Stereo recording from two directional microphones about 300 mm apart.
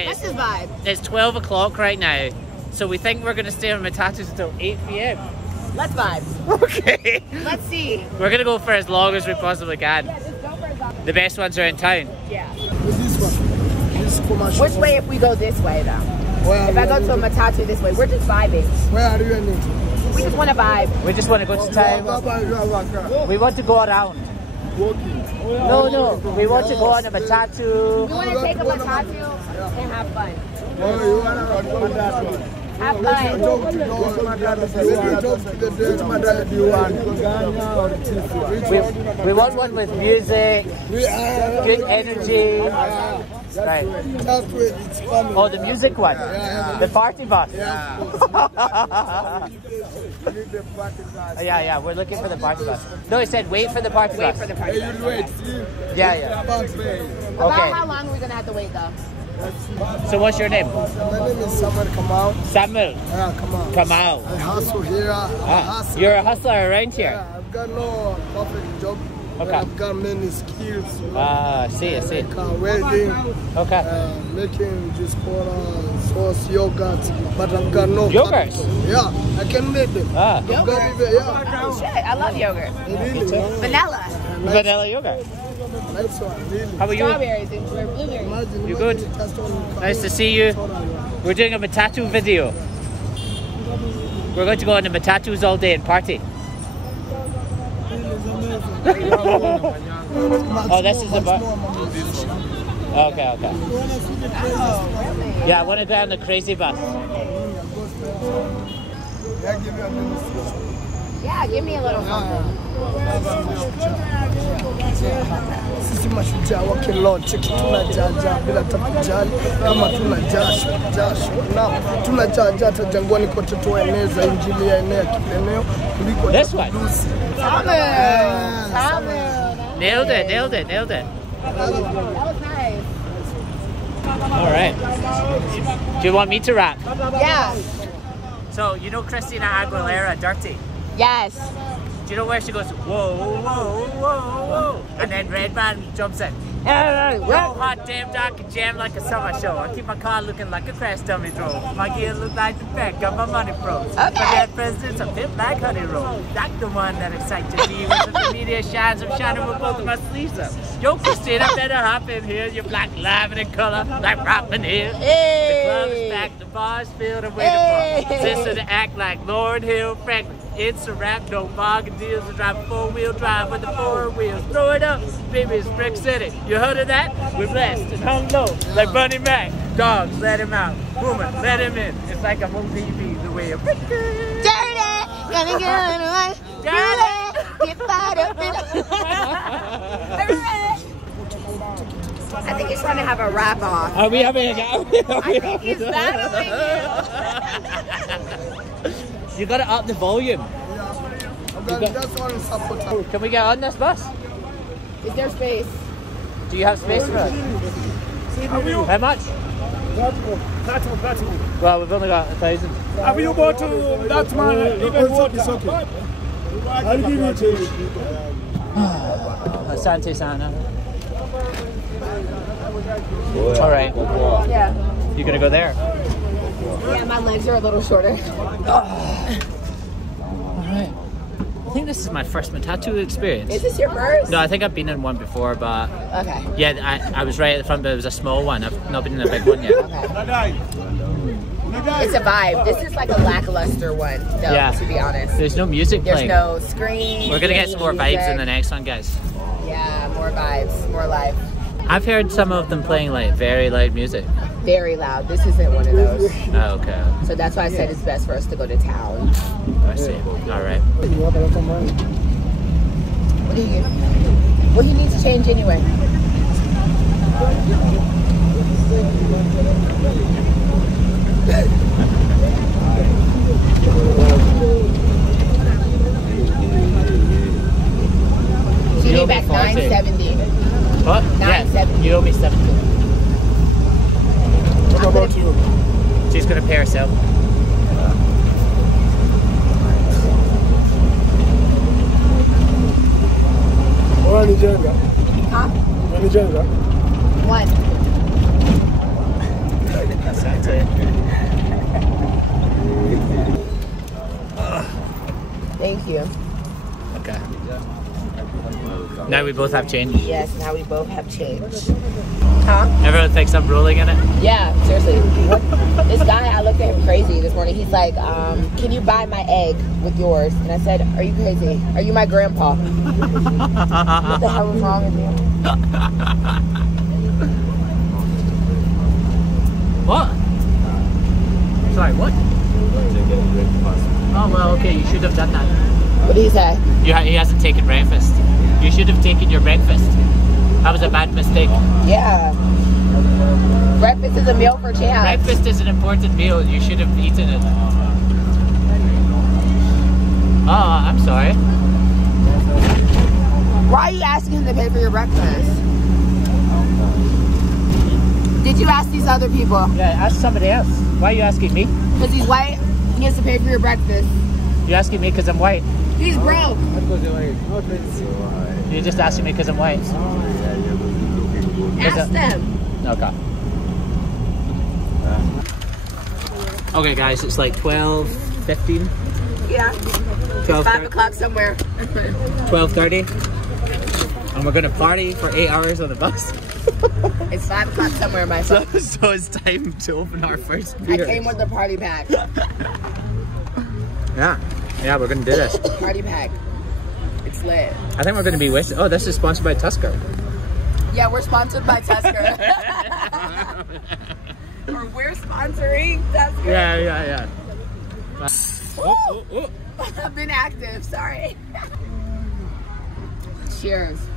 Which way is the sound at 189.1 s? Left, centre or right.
Centre.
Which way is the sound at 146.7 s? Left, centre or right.
Right.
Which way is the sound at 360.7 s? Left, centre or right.
Left.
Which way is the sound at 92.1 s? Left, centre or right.
Centre.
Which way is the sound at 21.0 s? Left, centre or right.
Centre.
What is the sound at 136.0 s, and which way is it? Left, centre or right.
Speech, centre.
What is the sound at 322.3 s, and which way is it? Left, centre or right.
Speech, left.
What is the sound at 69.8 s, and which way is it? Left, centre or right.
Speech, centre.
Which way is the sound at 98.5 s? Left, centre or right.
Centre.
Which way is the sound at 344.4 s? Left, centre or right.
Left.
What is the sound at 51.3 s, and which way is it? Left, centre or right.
A man's voice, centre.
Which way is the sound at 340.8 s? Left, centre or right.
Centre.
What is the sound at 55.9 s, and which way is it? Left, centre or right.
A man's voice, centre.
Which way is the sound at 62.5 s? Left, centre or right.
Left.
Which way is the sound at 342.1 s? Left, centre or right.
Centre.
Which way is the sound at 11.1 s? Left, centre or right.
Centre.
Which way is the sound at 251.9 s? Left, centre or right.
Centre.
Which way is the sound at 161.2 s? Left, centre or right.
Centre.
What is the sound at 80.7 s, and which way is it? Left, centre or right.
Speech, centre.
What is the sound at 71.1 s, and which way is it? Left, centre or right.
Speech, centre.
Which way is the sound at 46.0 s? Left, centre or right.
Centre.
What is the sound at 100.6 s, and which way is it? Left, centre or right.
Speech, left.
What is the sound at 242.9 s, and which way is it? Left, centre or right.
Speech, centre.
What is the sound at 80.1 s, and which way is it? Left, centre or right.
Speech, centre.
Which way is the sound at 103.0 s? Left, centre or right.
Left.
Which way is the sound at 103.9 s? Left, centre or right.
Centre.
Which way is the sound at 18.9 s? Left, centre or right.
Centre.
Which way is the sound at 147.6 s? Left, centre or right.
Centre.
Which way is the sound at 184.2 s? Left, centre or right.
Centre.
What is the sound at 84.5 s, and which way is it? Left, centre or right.
Speech, centre.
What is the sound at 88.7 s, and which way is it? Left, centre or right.
Speech, centre.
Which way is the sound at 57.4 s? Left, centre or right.
Centre.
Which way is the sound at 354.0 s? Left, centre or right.
Right.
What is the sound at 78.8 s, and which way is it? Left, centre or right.
Speech, centre.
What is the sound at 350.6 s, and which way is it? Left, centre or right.
Speech, centre.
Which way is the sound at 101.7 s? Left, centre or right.
Centre.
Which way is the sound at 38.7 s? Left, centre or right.
Centre.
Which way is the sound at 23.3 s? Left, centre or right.
Centre.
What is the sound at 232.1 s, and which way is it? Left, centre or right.
Speech, centre.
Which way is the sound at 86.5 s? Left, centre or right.
Centre.